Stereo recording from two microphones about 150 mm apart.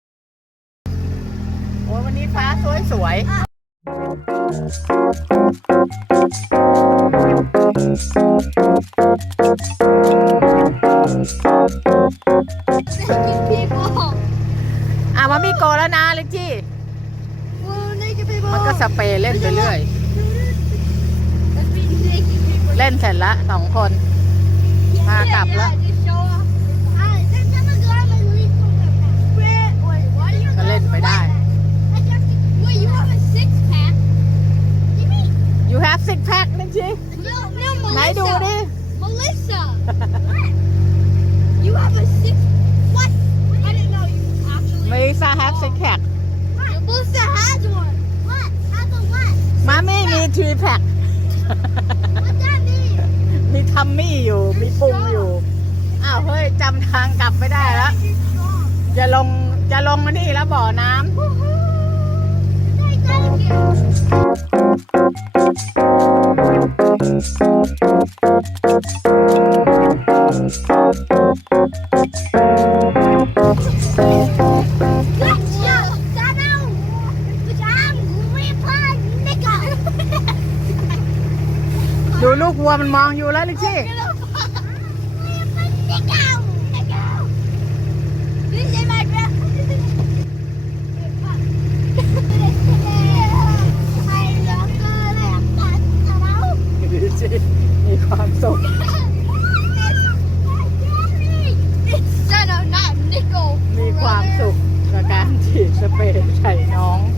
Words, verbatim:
โอ้วันนี้ฟ้าสวยสวยอ่ะมามีโกแล้วนะลิจี้มันก็สเปรย์เล่นไปเรื่อยเล่นเสร็จละสองคนมากลับแล้วก็เล่นไปได้ You have six pack ลิจี้ไหนดูดิ Melissa You have a six What I didn't know you actually Melissa have six pack Melissa has one What has a what Mommy มี three pack What that mean มีทัมมี่อยู่มีปุงอยู่อ้าวเฮ้ยจำทางกลับไม่ได้แล้วจะลงจะลงมานี่แล้วบ่อน้ำดูลูกวัวมันมองอยู่แล้วลิชี่มีความสุขมีความสุขกับการฉีดสเปรย์ใส่น้อง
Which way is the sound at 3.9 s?
Centre (ahead or behind).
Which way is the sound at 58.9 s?
20° left (ahead or behind).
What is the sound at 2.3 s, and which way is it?
Speech, 10° left (ahead or behind).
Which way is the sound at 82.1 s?
20° left (ahead or behind).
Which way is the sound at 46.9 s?
25° left (ahead or behind).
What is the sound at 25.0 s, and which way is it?
Speech, 20° left (ahead or behind).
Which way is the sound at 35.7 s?
10° left (ahead or behind).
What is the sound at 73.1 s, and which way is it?
Music, centre (ahead or behind).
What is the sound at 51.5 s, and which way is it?
Vehicle, 30° left (ahead or behind).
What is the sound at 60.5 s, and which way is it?
Speech, 5° left (ahead or behind).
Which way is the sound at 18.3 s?
10° left (ahead or behind).